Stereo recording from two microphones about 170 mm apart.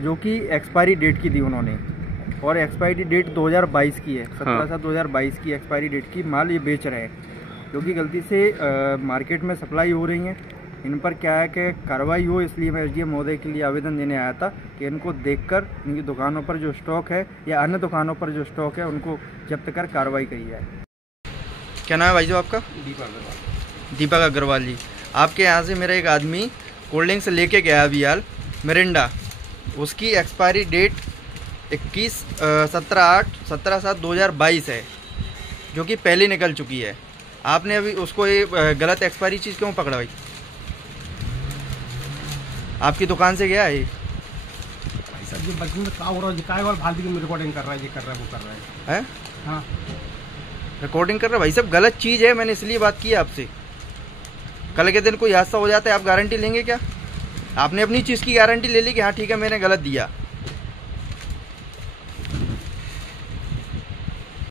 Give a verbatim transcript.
जो कि expiry date की दी उन्होंने, और एक्सपायरी डेट दो हज़ार बाईस की है, सत्रह सात दो हज़ार बाईस की एक्सपायरी डेट की माल ये बेच रहे हैं, जो कि गलती से आ, मार्केट में सप्लाई हो रही हैं। इन पर क्या है कि कार्रवाई हो, इसलिए मैं एसडीएम महोदय के लिए आवेदन देने आया था कि इनको देखकर इनकी दुकानों पर जो स्टॉक है या अन्य दुकानों पर जो स्टॉक है उनको जब्त कर कार्रवाई करी जाए। क्या नाम है भाई जो आपका? दीपक अग्रवाल। दीपक अग्रवाल जी, आपके यहाँ से मेरा एक आदमी कोल्ड ड्रिंक्स लेके गया अभी हाल मिरिंडा, उसकी एक्सपायरी डेट इक्कीस सत्रह आठ सत्रह सात दो हज़ार बाईस है, जो कि पहले निकल चुकी है। आपने अभी उसको ये गलत एक्सपायरी चीज़ क्यों पकड़ा भाई? आपकी दुकान से गया है सर जी, बल्कि में क्या हो रहा है जी, काय और फालतू की रिकॉर्डिंग कर रहा है, ये कर रहा है वो कर रहा है हैं? हाँ रिकॉर्डिंग कर रहा है भाई, सब गलत चीज़ है, मैंने इसलिए बात की है आपसे। कल के दिन कोई हादसा हो जाता है, आप गारंटी लेंगे क्या? आपने अपनी चीज़ की गारंटी ले ली कि हाँ ठीक है मैंने गलत दिया।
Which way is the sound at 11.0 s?
20° left (ahead or behind).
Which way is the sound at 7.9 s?
35° left (ahead or behind).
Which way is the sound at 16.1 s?
20° left (ahead or behind).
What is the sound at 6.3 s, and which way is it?
Speech, 30° left (ahead or behind).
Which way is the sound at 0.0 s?
35° left (ahead or behind).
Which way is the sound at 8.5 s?
15° left (ahead or behind).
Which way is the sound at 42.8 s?
5° left (ahead or behind).